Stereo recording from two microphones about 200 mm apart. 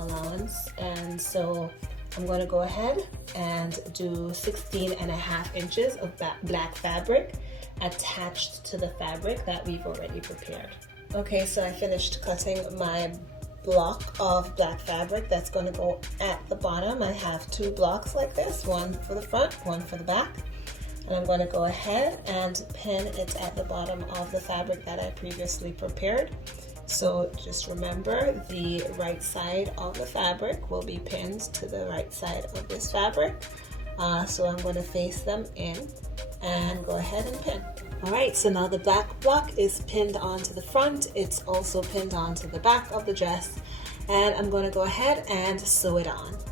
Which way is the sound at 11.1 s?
40° right (ahead or behind).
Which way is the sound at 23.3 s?
35° right (ahead or behind).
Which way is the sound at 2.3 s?
30° right (ahead or behind).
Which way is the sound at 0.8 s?
35° right (ahead or behind).